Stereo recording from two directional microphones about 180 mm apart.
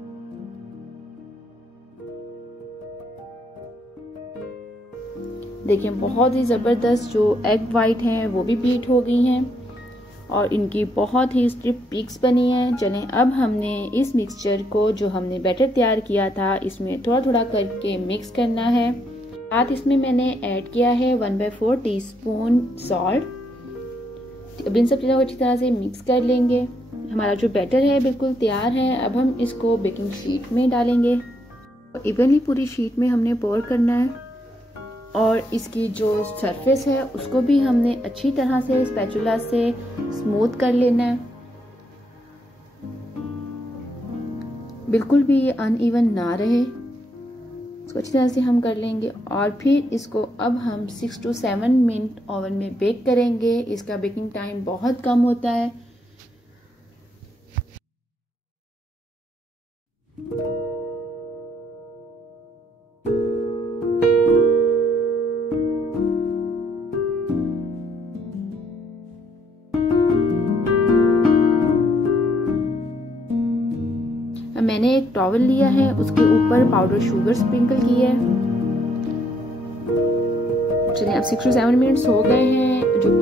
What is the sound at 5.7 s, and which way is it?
A woman's voice, 10° left (ahead or behind).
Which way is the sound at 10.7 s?
5° left (ahead or behind).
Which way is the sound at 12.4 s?
25° left (ahead or behind).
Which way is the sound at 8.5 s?
90° left.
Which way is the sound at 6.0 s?
35° left (ahead or behind).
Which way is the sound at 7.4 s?
5° left (ahead or behind).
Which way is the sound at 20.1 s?
5° left (ahead or behind).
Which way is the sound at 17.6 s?
90° left.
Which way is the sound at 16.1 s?
10° left (ahead or behind).